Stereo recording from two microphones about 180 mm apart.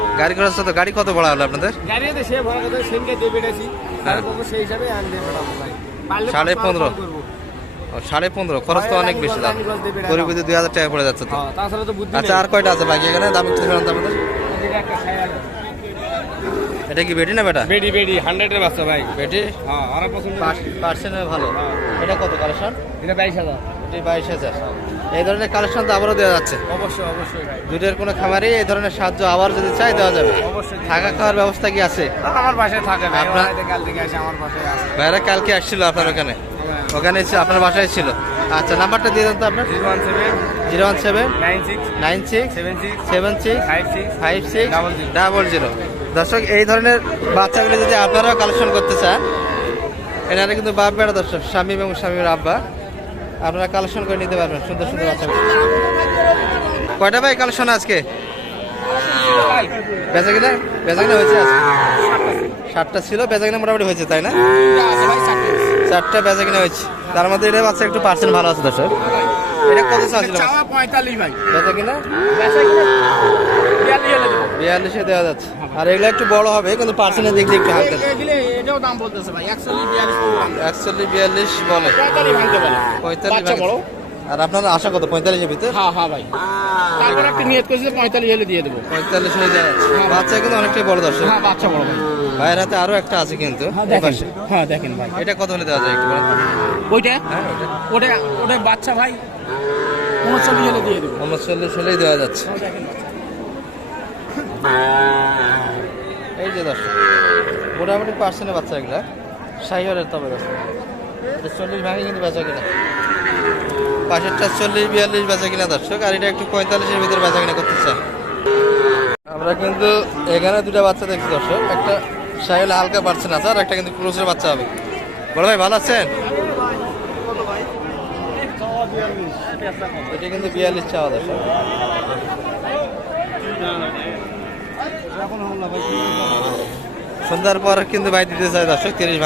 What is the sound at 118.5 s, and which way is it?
Cattle, 25° right (ahead or behind).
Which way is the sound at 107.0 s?
15° right (ahead or behind).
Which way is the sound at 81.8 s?
45° right (ahead or behind).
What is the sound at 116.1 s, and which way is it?
Speech, centre (ahead or behind).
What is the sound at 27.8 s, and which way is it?
Speech, centre (ahead or behind).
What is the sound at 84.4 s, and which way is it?
Speech, 20° right (ahead or behind).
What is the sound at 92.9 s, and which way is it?
Speech, 10° right (ahead or behind).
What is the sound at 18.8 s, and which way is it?
Speech, 55° right (ahead or behind).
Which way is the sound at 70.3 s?
55° right (ahead or behind).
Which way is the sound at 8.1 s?
Centre (ahead or behind).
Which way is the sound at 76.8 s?
35° right (ahead or behind).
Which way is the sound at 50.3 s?
Centre (ahead or behind).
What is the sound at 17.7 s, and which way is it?
Speech, 50° right (ahead or behind).